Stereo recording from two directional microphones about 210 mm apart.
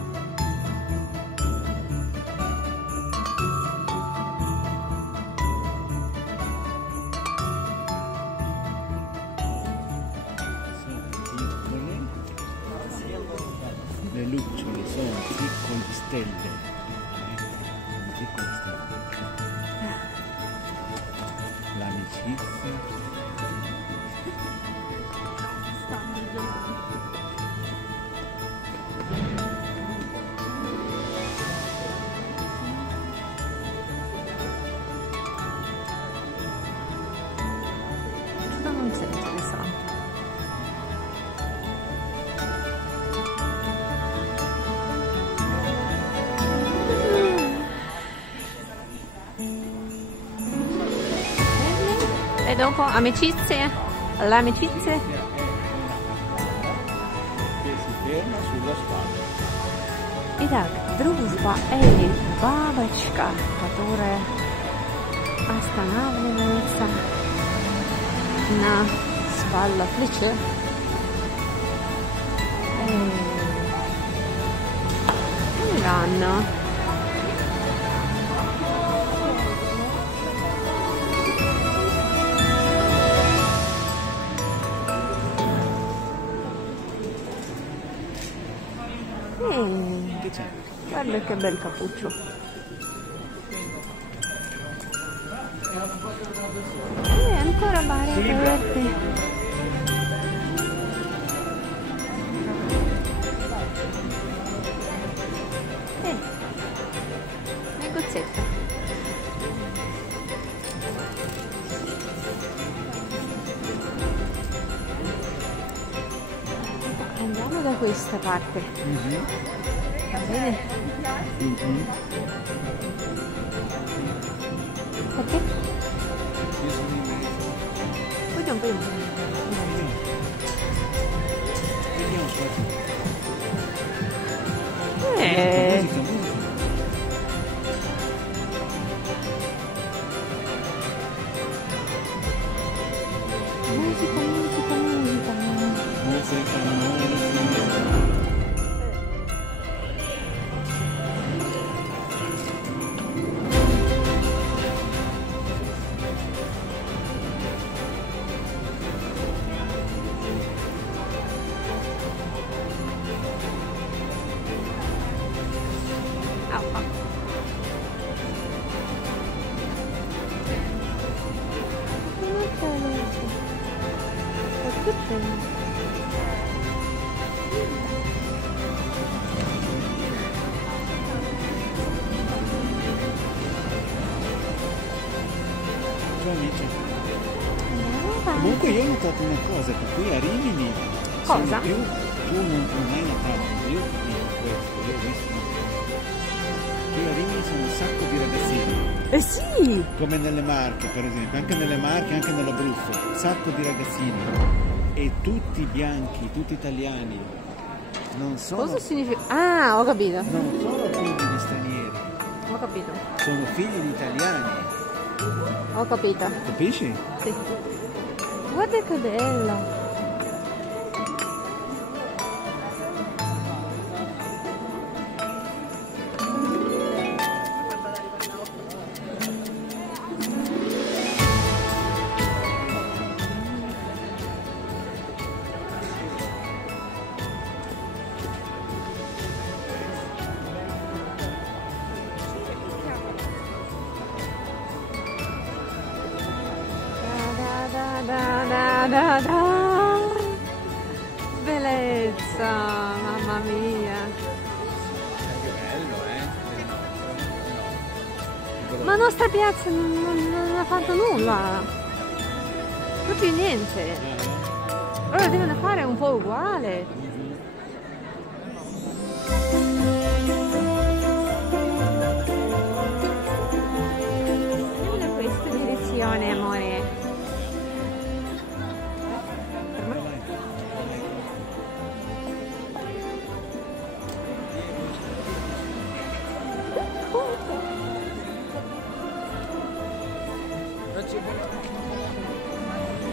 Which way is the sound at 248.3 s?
10° right (ahead or behind).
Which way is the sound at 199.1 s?
15° left (ahead or behind).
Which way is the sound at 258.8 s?
Centre (ahead or behind).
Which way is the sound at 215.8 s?
20° left (ahead or behind).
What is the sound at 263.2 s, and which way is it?
Speech, 5° left (ahead or behind).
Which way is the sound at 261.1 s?
10° left (ahead or behind).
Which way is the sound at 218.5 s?
5° left (ahead or behind).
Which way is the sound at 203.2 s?
45° left (ahead or behind).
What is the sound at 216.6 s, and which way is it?
Speech, 35° left (ahead or behind).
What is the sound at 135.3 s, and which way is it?
Music, 5° left (ahead or behind).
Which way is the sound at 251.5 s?
Centre (ahead or behind).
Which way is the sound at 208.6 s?
Centre (ahead or behind).